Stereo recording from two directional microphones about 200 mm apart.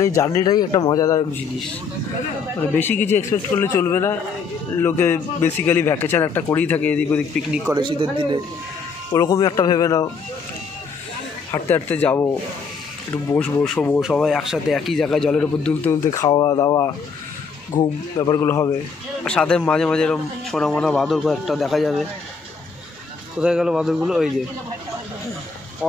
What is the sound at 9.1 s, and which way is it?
A man's voice, 20° left (ahead or behind).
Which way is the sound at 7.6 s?
20° right (ahead or behind).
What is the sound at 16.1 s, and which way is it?
A man's voice, 15° left (ahead or behind).